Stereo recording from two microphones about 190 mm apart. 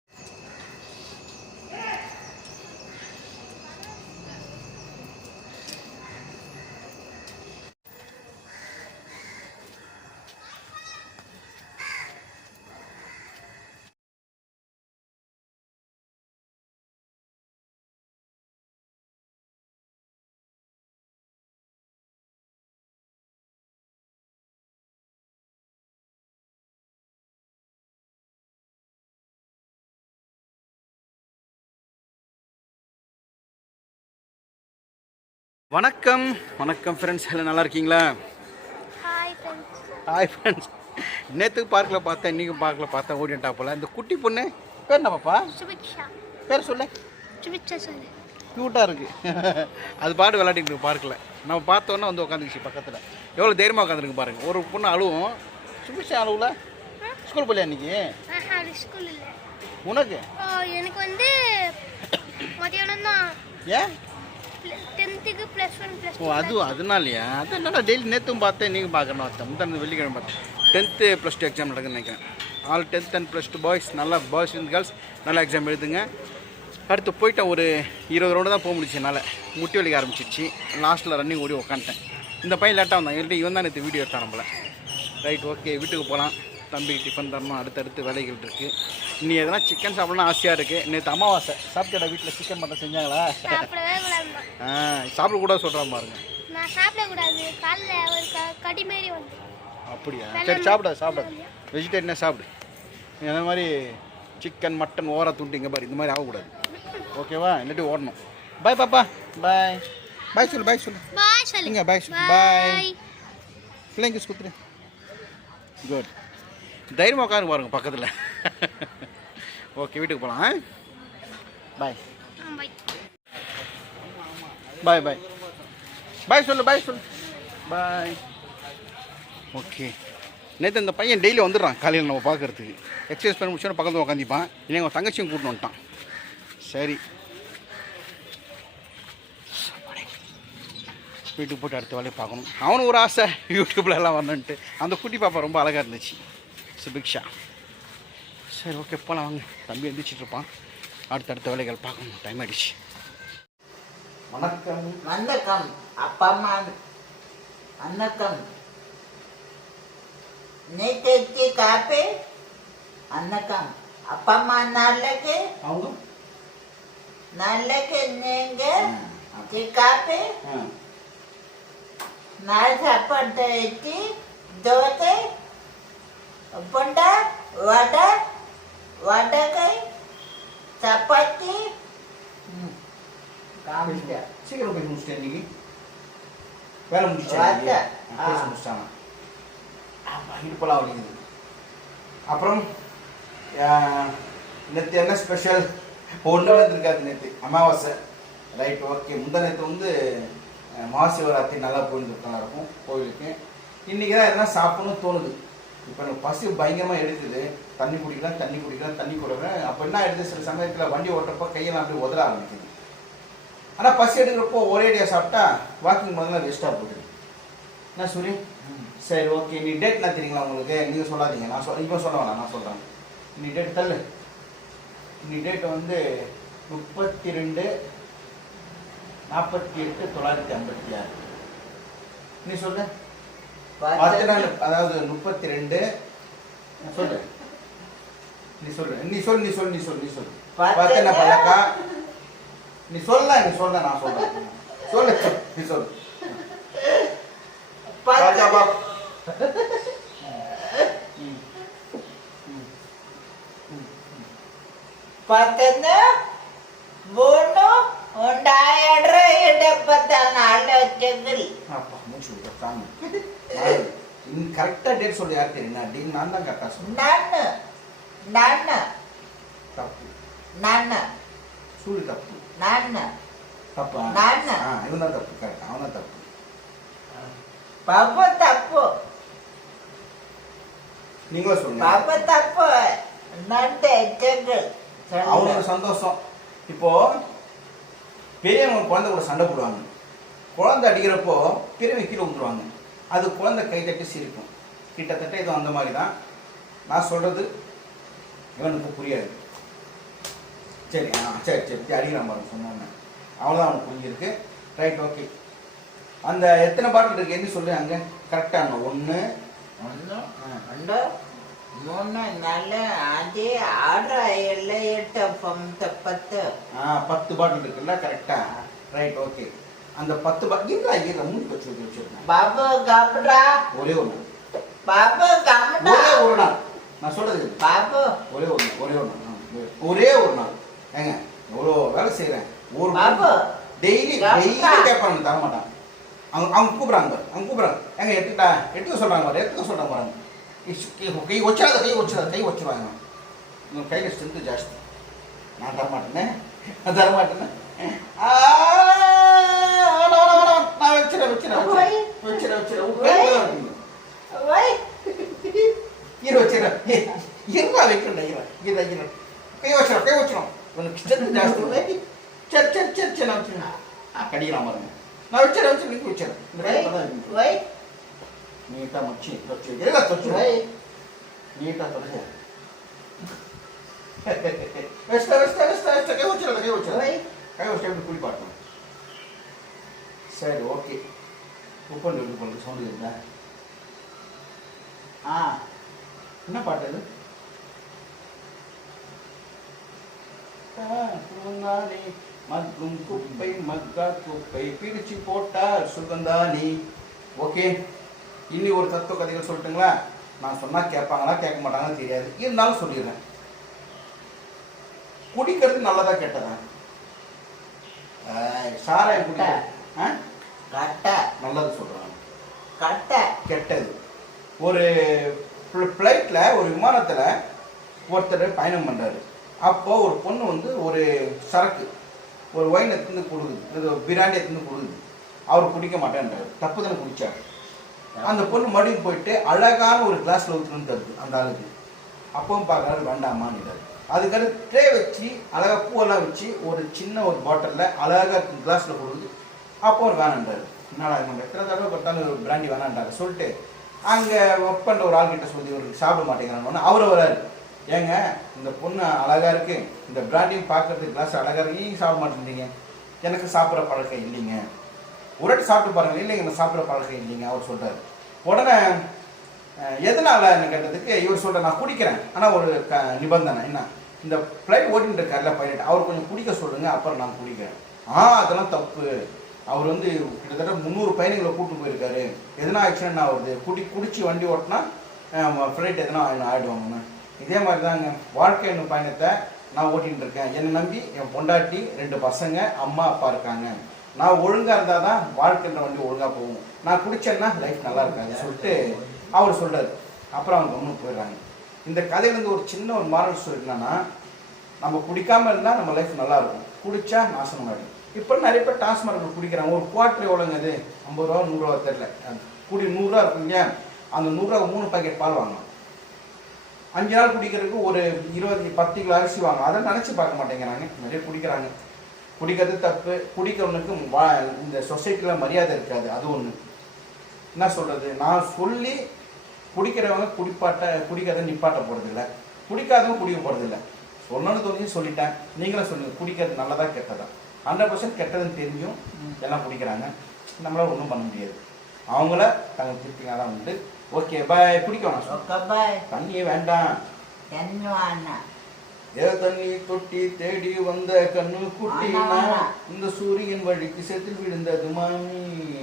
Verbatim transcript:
வணக்கம் வணக்கம் ஃப்ரெண்ட்ஸ், எல்லாம் நல்லா இருக்கீங்களா? Hi friends. Hi friends. நேற்று பார்க்கில் பார்த்தேன், இன்றைக்கும் பார்க்கில் பார்த்தேன், ஓடிட்டா போல். இந்த குட்டி பொண்ணு பேர் என்ன பாப்பா? சுபிக்ஷா. பேர் சொல்லு. சுபிக்ஷா சொல்லு. க்யூட்டாக இருக்குது. அது பாட்டு விளையாடிட்டு இருக்கு பார்க்கில். நம்ம பார்த்தோன்னே வந்து உட்காந்துச்சு பக்கத்தில். எவ்வளோ தைரியமாக உட்காந்துருக்கு பாருங்கள். ஒரு பொண்ணு அழுவும். சுபிக்ஷா அழுவுல? ஸ்கூல் போலியா இன்றைக்கி? ஸ்கூல் இல்லை. உனக்கு? எனக்கு வந்து மதியானம் தான். ஏன்? டென்த்துக்கு ப்ளஸ் ஒன் ப்ளஸ் ஓ அது அதனாலையா? அது என்னடா டெய்லி நேற்றும் பார்த்தேன், நீங்கள் பார்க்கணும் பார்த்தேன். முந்தான வெள்ளிக்கிழமை பார்த்தேன். டென்த்து ப்ளஸ் டூ எக்ஸாம் நடக்குதுன்னு நினைக்கிறேன். All tenth and plus two boys, நல்லா பாய்ஸ் அண்ட் கேர்ள்ஸ் நல்லா எக்ஸாம் எழுதுங்க. அடுத்து போயிட்டேன். ஒரு இருபது ரவுண்டு தான் போக முடிச்சு. என்னால் முட்டி வலிக்க ஆரம்பிச்சிச்சு. லாஸ்ட்டில் ரன்னிங் ஓடி உட்காந்துட்டேன். இந்த பையன் லேட்டாக வந்தான். என்கிட்ட இவன் தான் நேற்று வீடியோ எடுத்தான் நம்மளை. ரைட், ஓகே, வீட்டுக்கு போகலாம். தம்பிக்கு டிஃபன் தரணும், அடுத்தடுத்து வேலைகள் இருக்குது. இன்னி எதனா சிக்கன் சாப்பிடலாம் ஆசையாக இருக்குது. நேற்று அமாவாசை சாப்பிட்டா வீட்டில் சிக்கன் மட்டன் செஞ்சாங்களா? ஆ, சாப்பிடக்கூடாது சொல்கிறான் பாருங்க. நான் சாப்பிடக்கூடாது, காலைல ஒரு கடி மாரி வந்து. அப்படியா? சரி, சாப்பிடாது சாப்பிடாது வெஜிடேரியனாக சாப்பிடு. இந்த மாதிரி சிக்கன் மட்டன் ஓரா துண்டு இங்கே பாரு, இந்த மாதிரி ஆகக்கூடாது. ஓகேவா? இல்லாட்டி ஓடணும். பாய் பாப்பா. பாய் பாய் சொல்லு. பாய் சொல்லு. பாய் சொல்லுங்க. பாய் சொல்லு. பாய் பிள்ளைங்க சுத்துரு. குட். தைரியமாக உட்காந்து பாருங்க பக்கத்தில். ஓகே, வீட்டுக்கு போகலாம். பாய் பாய் பாய் பாய் சொல்லு. பாய் சொல்லு. பாய். ஓகே, நேற்று இந்த பையன் டெய்லி வந்துடுறான் காலையில் நம்ம பார்க்குறதுக்கு. எக்ஸசைஸ் பண்ணி முடிச்சோன்னு பக்கத்தில் உட்காந்துப்பான். இன்னைக்கு அவன் தங்கச்சியும் கூட்டின்னு வந்துட்டான். சரி, வீட்டுக்கு போட்டு அடுத்த வேலையை பார்க்கணும். அவனும் ஒரு ஆசை யூடியூப்பில் எல்லாம் வரணுன்ட்டு. அந்த குட்டி பாப்பா ரொம்ப அழகாக இருந்துச்சு, சுபிக்ஷா. சரி, ஓகே, போகலாம் வாங்க. தம்பி எழுந்திரிச்சிட்ருப்பான். அடுத்தடுத்த வேலைகள் பார்க்கணும். டைம் ஆகிடுச்சு. வணக்கம். வணக்கம் அப்பா அம்மா. வணக்கம். நேற்று காப்பே. வணக்கம் அப்பா அம்மா. நாளைக்கு அவங்க நாளைக்கு நீங்கள் காப்பே. நாலு சாப்பாடு வச்சு தோசை பொண்டா வடை வடகை சப்பாத்தி. சீக்கிரம் போய் முடிச்சிட்டேன். இன்னைக்கு வேலை முடிச்சிட்டேன். முடிச்சாங்க. இடுப்பெல்லாம் வலிக்குது. அப்புறம் நேற்று என்ன ஸ்பெஷல்? ஒன்று வந்துருக்காது நேற்று அமாவாசை. Right, okay. முந்தா நேற்று வந்து மகாசிவராத்திரி நல்லா போயிருந்துருக்கா இருக்கும் கோவிலுக்கு. இன்றைக்கி தான் எதனா சாப்பிடணும்னு தோணுது. இப்போ எனக்கு பசி பயங்கரமாக எடுக்குது. தண்ணி குடிக்கலாம் தண்ணி குடிக்கலாம் தண்ணி கொடுக்குறேன். அப்போ என்ன எடுத்து சில சமயத்தில் வண்டி ஓட்டுறப்போ கையெல்லாம் அப்படியே உதற ஆரம்பிக்குது. ஆனால் பசி எடுக்கிறப்போ ஒரேடியாக சாப்பிட்டா வாக்கிங் பண்ணலாம் வேஸ்ட்டாக போகுது. என்ன சூரி? சரி, ஓகே. நீ டேட் என்ன தெரியுங்களா உங்களுக்கு? நீங்கள் சொல்லாதீங்க, நான் சொல் இப்போ சொல்ல வேணாம், நான் சொல்கிறேன். நீ டேட் தள்ளு. நீ டேட் வந்து முப்பத்தி ரெண்டு நாற்பத்தி எட்டு தொள்ளாயிரத்தி ஐம்பத்தி ஆறு. நீ சொல்லு. பத்து நாள், அதாவது முப்பத்தி ரெண்டு. சொல்லு. நீ சொல்லு. நீ சொல் நீ சொல் நீ சொல் நீ சொல் பத்தனை பழக்கா. நீ சொல்ல நீ சொல்ல நான் சொல்றேன். சொல்லு. நீ சொல்லு. பத்தனை மூணு ഉണ്ടായിരത്തി എൺപത്തി നാല് ഒറ്റത്തിൽ. அப்பா மூச்சு விட சாமி. நீ கரெக்டா டேட் சொல்லி யார் தெரியுமா? டி நான் தான் கரெக்டா சொல்றேன். நான் நான் தப்பு. நான் சொல்லு தப்பு. நான் தப்பா? நான் இவன் தான் தப்பு. கரெக்ட், அவன் தான் தப்பு. பாப்பா தப்பு. நீங்க சொல்லுங்க. பாப்பா தப்பு. நண்டை எச்சங்கள். அவங்களுக்கு சந்தோஷம். இப்போ பெரியவங்க குழந்தை கூட சண்டை போடுவாங்க. குழந்தை அடிக்கிறப்போ பெரியவங்க கீழே விட்டுருவாங்க. அது குழந்தை கை தட்டி சிரிக்கும். கிட்டத்தட்ட இது அந்த மாதிரி தான். நான் சொல்றது இவனுக்கு புரியாது. சரி ஆ சரி சரி அடிக்கிறான் பாருங்க சொன்னோன்னே அவ்வளோதான் அவனுக்கு புரிஞ்சிருக்கு. Right okay. அந்த எத்தனை பாட்டில் இருக்கு என்ன சொல்லு அங்கே கரெக்டாக ஒன்று ஒன்று ரெண்டு மூணு நாலு அஞ்சு ஆறு ஏழு எட்டு ஒன்பது பத்து. ஆ பத்து பாட்டில் இருக்குல்ல கரெக்டா. Right okay. அந்த பத்து பாட்டில் இல்லை மூணு வச்சு வச்சுருக்கேன். பாபு காப்பிடா ஒரே ஒன்று. பாபு காப்பிடா ஒரே ஒரு நாள். நான் சொல்றது பாபு ஒரே ஒன்று ஒரே ஒன்று ஒரே ஒரு நாள். ஏங்க எவ்வளோ வேலை செய்கிறேன். ஒரு பாபு டெய்லி டெய்லி கேட்பாங்க தர மாட்டாங்க. அவங்க அவங்க கூப்பிட்றாங்க அவங்க கூப்பிட்றாங்க ஏங்க எடுத்துட்டா எடுத்துக்க சொல்கிறாங்க பாரு எடுத்துக்க சொல்கிறாங்க பாருங்க. கை வச்சாத கை வச்சிடாத கை வச்சுருவாங்க. உங்கள் கையில் ஸ்ட்ரென்த்து ஜாஸ்தி. நான் தரமாட்டேனே நான் தரமாட்டேனே. நான் வச்சிடறேன் வச்சிடறேன் வச்சிடறேன் வச்சிடறேன் ஈர வச்சிடறேன் இருவா வைக்கிறேன் ஈர ஈர ஈர கை வச்சிடும் கை வச்சிடும். உனக்கு ஸ்ட்ரென்த்து ஜாஸ்தி. சரி சரி சரி சரி நான் வச்சுருந்தேன். ஆ கடிக்கலாம் பாருங்க. நான் வச்சிடறேன் வச்சு நீங்க வச்சிடறேன். நீட்டா மச்சி தொச்சு எல்லாம் தொச்சு நீட்டா தொச்சு வெஸ்டா வெஸ்டா வெஸ்டா வெஸ்டா கை வச்சிடறேன் கை வச்சிடறேன் கை வச்சு எப்படி குளி பாட்டணும். சரி ஓகே. உப்பு எப்படி பண்ணுறது சவுண்டு இருந்தா ஆ என்ன பாட்டு அது மற்றும் குப்பை மக்கா குப்பை பிரிச்சு போட்டால் சுகந்தானி. ஓகே. இன்னி ஒரு தத்துவ கதைகள் சொல்லட்டுங்களா? நான் சொன்னால் கேட்பாங்களா கேட்க மாட்டாங்கன்னு தெரியாது. இருந்தாலும் சொல்லிடுறேன். குடிக்கிறது நல்லதா கெட்டதா? சாராயம் குடிக்க நல்லது சொல்கிறாங்க. கட்ட கெட்டது. ஒரு ஃப்ளைட்டில் ஒரு விமானத்தில் ஒருத்தர் பயணம் பண்ணுறாரு. அப்போது ஒரு பொண்ணு வந்து ஒரு சரக்கு ஒரு ஒயின் எடுத்துன்னு கொடுக்குது. இது பிராண்டி எடுத்துன்னு கொடுக்குது. அவர் குடிக்க மாட்டேன்றாரு. தப்பு தானே குடித்தார். அந்த பொண்ணு மறுபடியும் போயிட்டு அழகான ஒரு கிளாஸில் ஊற்றுன்னு தருது அந்த ஆளுக்கு. அப்பவும் பார்க்குறாரு வேண்டாமான்னு. அதுக்கடுத்து ட்ரே வச்சு அழகாக பூவெல்லாம் வச்சு ஒரு சின்ன ஒரு பாட்டிலில் அழகாக கிளாஸில் கொடுக்குது. அப்போ ஒரு வேணான்றாரு. என்னடா நம்ம எத்தனை தடவை பார்த்தாலும் ஒரு பிராண்டி வேணான்றாரு சொல்லிட்டு அங்கே ஒர்க் பண்ணுற ஒரு ஆள்கிட்ட சொல்லி ஒரு சாப்பிட மாட்டேங்கிறான்னு அவர் வராரு. ஏங்க இந்த பொண்ணு அழகாக இருக்குது, இந்த பிராண்டியும் பார்க்கறதுக்கு கிளாஸ் அழகாக இருக்கு, நீங்கள் சாப்பிட மாட்டேங்கிறீங்க. எனக்கு சாப்பிட்ற பழக்கம் இல்லைங்க. ஒரு வாட்டி சாப்பிட்டு பாருங்கள். இல்லைங்க எனக்கு சாப்பிட்ற பழக்கம் இல்லைங்க அவர் சொல்கிறார். உடனே எதனால் என்ன கேட்டதுக்கு இவர் சொல்கிற நான் குடிக்கிறேன், ஆனால் ஒரு க நிபந்தனை என்ன, இந்த ஃப்ளைட் ஓட்டின்னு இருக்கார்ல பைலட், அவர் கொஞ்சம் குடிக்க சொல்லுங்கள் அப்புறம் நான் குடிக்கிறேன். ஆ அதெல்லாம் தப்பு. அவர் வந்து கிட்டத்தட்ட முந்நூறு பயணிகளை கூப்பிட்டு போயிருக்காரு. எதனா ஆக்சிடென்ட் ஆகுது, குடி குடிச்சு வண்டி ஓட்டினா ஃப்ளைட் எதனா ஆகிடுவாங்கண்ணா. இதே மாதிரி தாங்க வாழ்க்கை என்னும் பயணத்தை நான் ஓட்டிகிட்டு இருக்கேன். என்னை நம்பி என் பொண்டாட்டி ரெண்டு பசங்க அம்மா அப்பா இருக்காங்க. நான் ஒழுங்காக இருந்தால் தான் வாழ்க்கைன்ற வண்டி ஒழுங்காக போகும். நான் குடிச்சேன்னா லைஃப் நல்லா இருக்காது சொல்லிட்டு அவர் சொல்கிறார். அப்புறம் அவங்க கவனம் போயிடுறாங்க. இந்த கதையிலேருந்து ஒரு சின்ன ஒரு மாரல் ஸ்டோரி என்னன்னா, நம்ம குடிக்காமல் இருந்தால் நம்ம லைஃப் நல்லாயிருக்கும், குடித்தா நாசனம் ஆகிடும். இப்போ நிறைய பேர் டாஸ்மார்க்கில் குடிக்கிறாங்க. ஒரு குவார்ட்ரு எவ்வளோங்க அது, ஐம்பது ரூபா நூறுரூவா தெரியல, குடி நூறுரூவா இருக்குங்க. அந்த நூறுரூவா மூணு பாக்கெட் பால் வாங்கலாம். அஞ்சு நாள் குடிக்கிறதுக்கு ஒரு இருபது பத்து கிலோ அரிசி வாங்கலாம். அதை நினச்சி பார்க்க மாட்டேங்கிறாங்க. நிறைய குடிக்கிறாங்க. குடிக்கிறது தப்பு. குடிக்கிறவனுக்கு வா இந்த சொசைட்டியில் மரியாதை இருக்காது. அது ஒன்று. என்ன சொல்கிறது, நான் சொல்லி குடிக்கிறவங்க குடிப்பாட்ட குடிக்கிறத நிப்பாட்ட போகிறதில்ல, குடிக்காதவங்க குடிக்க போகிறதில்ல. சொல்லணும்னு தோணி சொல்லிட்டேன். நீங்களும் சொல்லுங்கள், குடிக்கிறது நல்லதா கெட்டதா? ஹண்ட்ரட் பர்சன்ட் கெட்டதுன்னு தெரியும் எல்லாம் குடிக்கிறாங்க. நம்மளால் ஒன்றும் பண்ண முடியாது. அவங்கள தங்க திருப்திங்க தான் உண்டு. Okay bye. குடிக்க வேணாம், தண்ணியே வேண்டாம். ஏ தண்ணி தொட்டி தேடி வந்த கண்ணு குட்டி, இந்த சூரியன் வழிக்கு செத்தில் விழுந்தது மாமி.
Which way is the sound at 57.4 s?
Centre (ahead or behind).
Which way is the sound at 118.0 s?
10° left (ahead or behind).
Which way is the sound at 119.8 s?
10° left (ahead or behind).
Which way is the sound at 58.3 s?
15° right (ahead or behind).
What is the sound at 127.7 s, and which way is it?
Speech, 10° left (ahead or behind).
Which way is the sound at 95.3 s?
10° left (ahead or behind).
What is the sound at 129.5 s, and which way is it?
Speech, centre (ahead or behind).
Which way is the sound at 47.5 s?
5° right (ahead or behind).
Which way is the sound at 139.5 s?
10° right (ahead or behind).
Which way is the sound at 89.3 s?
5° left (ahead or behind).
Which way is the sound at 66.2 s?
5° left (ahead or behind).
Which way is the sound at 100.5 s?
Centre (ahead or behind).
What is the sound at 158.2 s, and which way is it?
A woman's voice, 10° right (ahead or behind).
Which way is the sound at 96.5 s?
15° right (ahead or behind).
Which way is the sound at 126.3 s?
10° right (ahead or behind).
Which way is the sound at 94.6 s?
5° left (ahead or behind).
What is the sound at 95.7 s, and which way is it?
A man's voice, 20° left (ahead or behind).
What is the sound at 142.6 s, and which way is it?
Speech, centre (ahead or behind).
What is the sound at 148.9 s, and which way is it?
Speech, 5° left (ahead or behind).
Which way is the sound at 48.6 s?
10° left (ahead or behind).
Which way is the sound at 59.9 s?
Centre (ahead or behind).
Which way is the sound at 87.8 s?
10° left (ahead or behind).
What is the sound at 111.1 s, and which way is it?
Speech, 5° left (ahead or behind).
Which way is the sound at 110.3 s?
20° left (ahead or behind).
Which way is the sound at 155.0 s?
10° right (ahead or behind).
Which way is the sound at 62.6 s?
15° right (ahead or behind).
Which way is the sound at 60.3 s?
15° right (ahead or behind).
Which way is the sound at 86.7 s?
20° left (ahead or behind).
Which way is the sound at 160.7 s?
10° right (ahead or behind).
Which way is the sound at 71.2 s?
10° left (ahead or behind).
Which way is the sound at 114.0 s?
30° left (ahead or behind).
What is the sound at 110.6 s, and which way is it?
A man's voice, 35° left (ahead or behind).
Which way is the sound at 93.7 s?
15° right (ahead or behind).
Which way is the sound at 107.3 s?
5° left (ahead or behind).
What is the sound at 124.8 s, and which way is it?
A man's voice, 5° right (ahead or behind).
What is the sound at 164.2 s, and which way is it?
A woman's voice, 10° right (ahead or behind).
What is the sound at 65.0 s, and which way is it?
A child's voice, 15° right (ahead or behind).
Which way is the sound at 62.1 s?
Centre (ahead or behind).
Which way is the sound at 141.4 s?
5° left (ahead or behind).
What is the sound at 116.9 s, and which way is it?
Speech, 5° left (ahead or behind).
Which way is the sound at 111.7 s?
30° left (ahead or behind).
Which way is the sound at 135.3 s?
10° left (ahead or behind).